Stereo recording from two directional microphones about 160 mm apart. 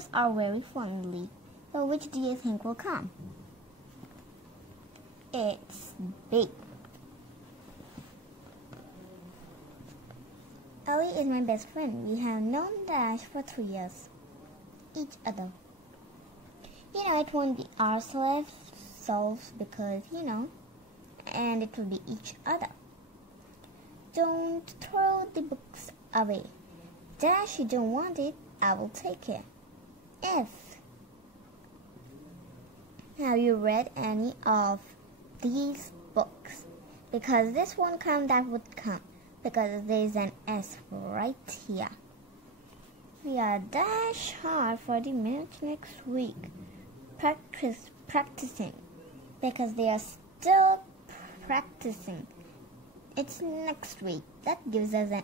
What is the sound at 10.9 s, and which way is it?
A woman's voice, 60° right (ahead or behind).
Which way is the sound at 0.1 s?
35° right (ahead or behind).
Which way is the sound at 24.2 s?
65° right (ahead or behind).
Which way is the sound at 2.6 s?
15° right (ahead or behind).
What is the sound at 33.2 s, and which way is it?
A woman's voice, 65° right (ahead or behind).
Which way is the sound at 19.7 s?
55° right (ahead or behind).